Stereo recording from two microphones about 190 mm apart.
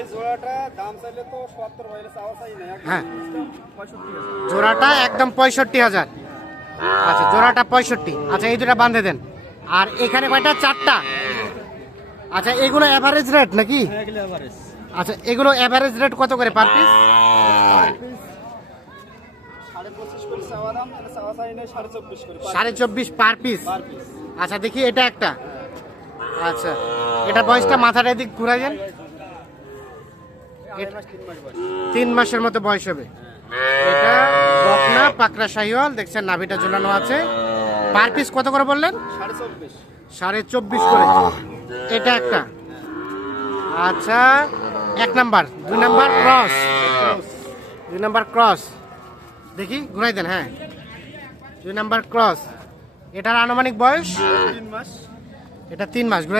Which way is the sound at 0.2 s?
5° right (ahead or behind).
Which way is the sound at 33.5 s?
10° left (ahead or behind).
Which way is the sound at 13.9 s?
55° left (ahead or behind).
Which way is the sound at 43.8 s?
5° left (ahead or behind).